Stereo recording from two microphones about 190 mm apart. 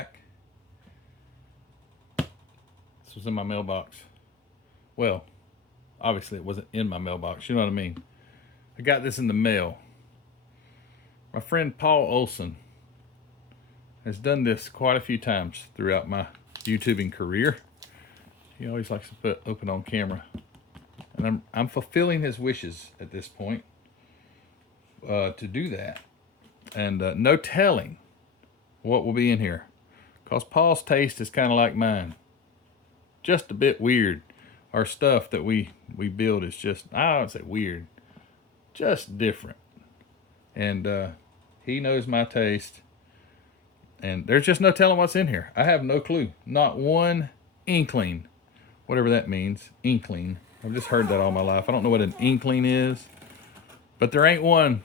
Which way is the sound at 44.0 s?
65° left (ahead or behind).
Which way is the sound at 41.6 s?
50° left (ahead or behind).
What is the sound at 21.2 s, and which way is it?
Speech, 50° left (ahead or behind).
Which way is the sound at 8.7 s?
60° left (ahead or behind).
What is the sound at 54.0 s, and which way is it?
Speech, 60° left (ahead or behind).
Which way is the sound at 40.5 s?
60° left (ahead or behind).